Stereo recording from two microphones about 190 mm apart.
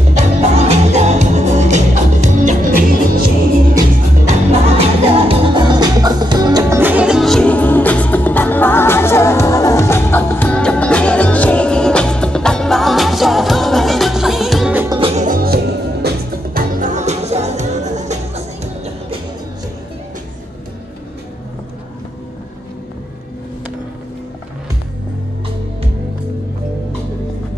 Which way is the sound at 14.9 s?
30° right (ahead or behind).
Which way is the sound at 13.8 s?
Centre (ahead or behind).